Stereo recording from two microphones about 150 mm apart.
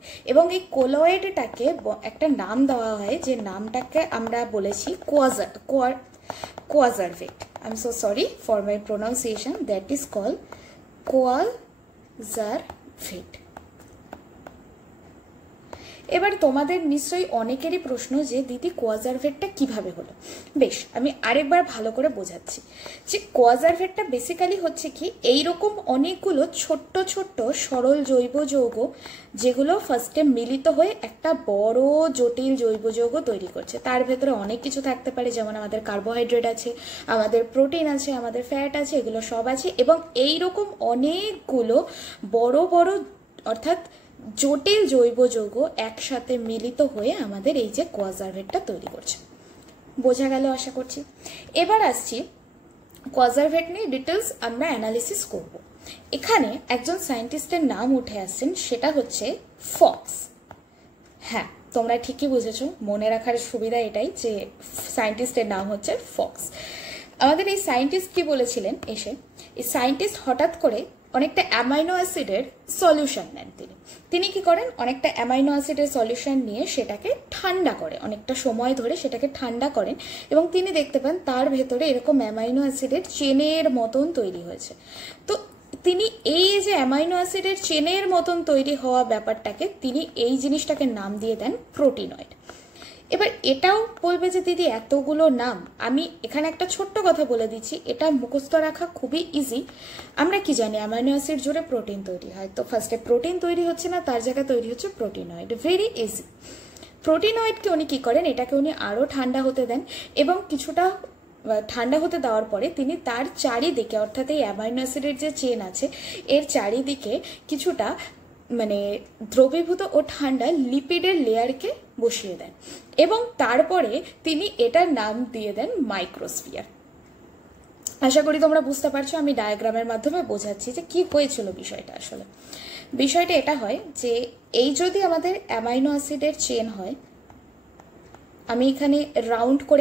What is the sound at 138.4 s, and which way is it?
A woman's voice, 5° right (ahead or behind).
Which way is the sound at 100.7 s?
5° right (ahead or behind).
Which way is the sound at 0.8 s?
5° right (ahead or behind).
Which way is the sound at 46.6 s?
5° right (ahead or behind).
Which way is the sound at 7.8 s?
5° right (ahead or behind).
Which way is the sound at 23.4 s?
5° right (ahead or behind).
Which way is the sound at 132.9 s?
5° right (ahead or behind).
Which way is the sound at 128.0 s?
Centre (ahead or behind).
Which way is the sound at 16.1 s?
10° right (ahead or behind).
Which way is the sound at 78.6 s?
10° right (ahead or behind).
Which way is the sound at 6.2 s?
25° left (ahead or behind).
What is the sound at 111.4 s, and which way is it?
A woman's voice, centre (ahead or behind).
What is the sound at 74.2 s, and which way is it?
A woman's voice, 5° right (ahead or behind).